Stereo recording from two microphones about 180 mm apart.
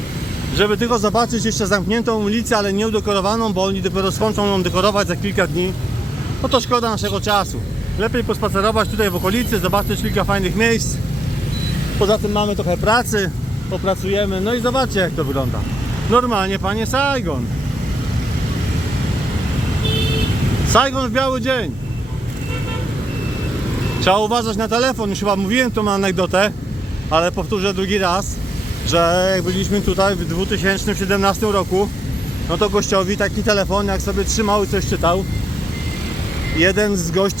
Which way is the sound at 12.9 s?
20° left (ahead or behind).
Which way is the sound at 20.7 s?
5° left (ahead or behind).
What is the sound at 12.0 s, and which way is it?
Speech, 30° left (ahead or behind).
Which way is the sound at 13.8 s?
35° left (ahead or behind).